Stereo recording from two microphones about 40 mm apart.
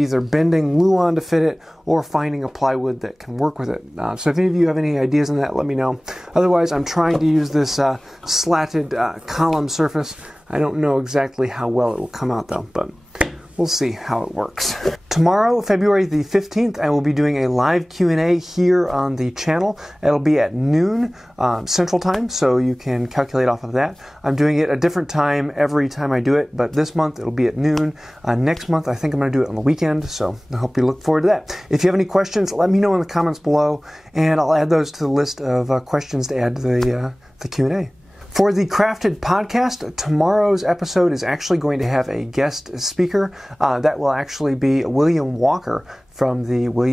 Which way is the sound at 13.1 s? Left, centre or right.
Centre.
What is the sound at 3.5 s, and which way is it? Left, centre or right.
Speech, centre.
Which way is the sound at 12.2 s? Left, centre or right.
Centre.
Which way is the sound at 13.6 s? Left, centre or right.
Centre.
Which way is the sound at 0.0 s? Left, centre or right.
Centre.